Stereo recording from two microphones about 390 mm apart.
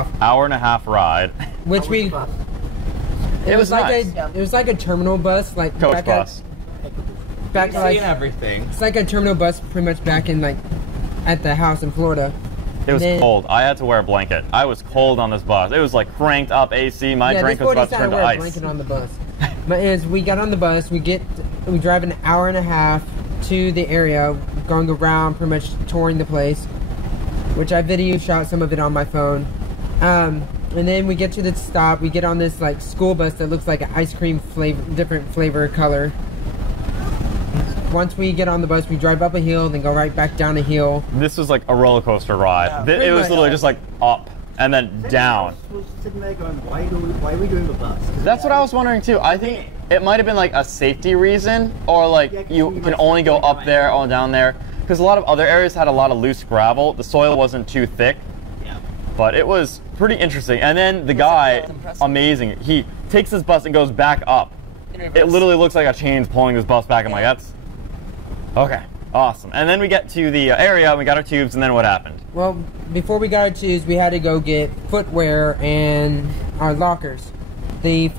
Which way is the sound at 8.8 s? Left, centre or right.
Centre.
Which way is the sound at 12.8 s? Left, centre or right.
Right.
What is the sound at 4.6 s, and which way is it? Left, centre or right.
Speech, centre.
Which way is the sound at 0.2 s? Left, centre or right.
Right.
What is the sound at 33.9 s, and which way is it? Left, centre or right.
Speech, centre.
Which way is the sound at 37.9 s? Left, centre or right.
Centre.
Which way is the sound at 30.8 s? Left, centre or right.
Centre.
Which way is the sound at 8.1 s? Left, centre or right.
Left.